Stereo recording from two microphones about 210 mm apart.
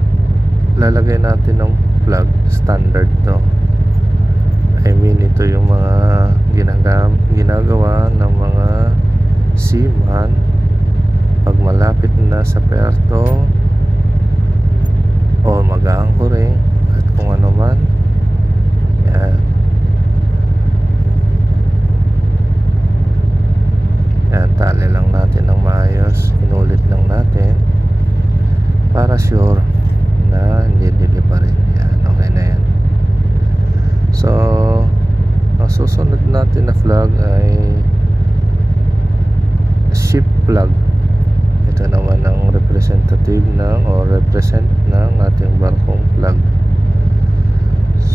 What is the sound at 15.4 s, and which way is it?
Speech, 15° right (ahead or behind).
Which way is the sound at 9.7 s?
15° right (ahead or behind).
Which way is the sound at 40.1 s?
15° right (ahead or behind).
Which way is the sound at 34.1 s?
15° right (ahead or behind).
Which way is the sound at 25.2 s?
15° right (ahead or behind).